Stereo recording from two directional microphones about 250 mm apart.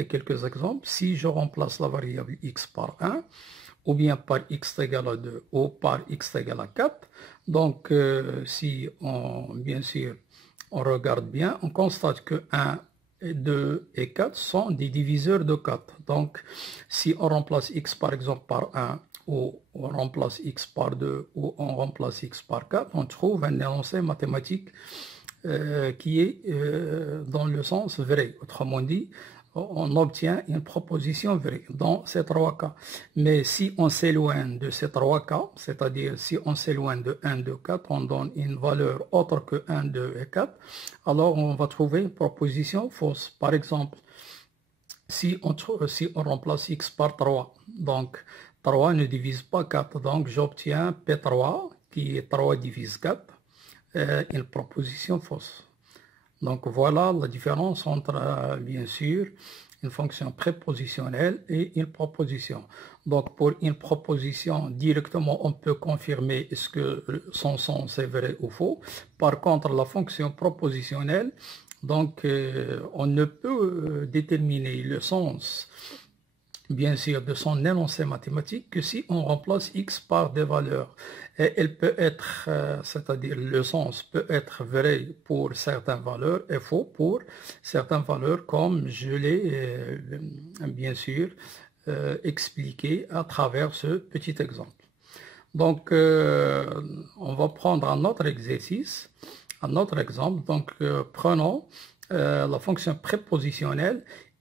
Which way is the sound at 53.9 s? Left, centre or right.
Centre.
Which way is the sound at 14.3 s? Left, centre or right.
Centre.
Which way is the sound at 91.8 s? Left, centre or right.
Centre.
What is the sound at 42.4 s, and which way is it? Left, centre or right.
Speech, centre.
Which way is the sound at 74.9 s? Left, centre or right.
Centre.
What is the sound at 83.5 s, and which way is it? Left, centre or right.
Speech, centre.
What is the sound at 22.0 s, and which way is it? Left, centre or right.
Speech, centre.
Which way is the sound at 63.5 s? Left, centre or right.
Centre.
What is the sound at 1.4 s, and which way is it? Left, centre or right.
Speech, centre.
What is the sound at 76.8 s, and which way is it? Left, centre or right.
Speech, centre.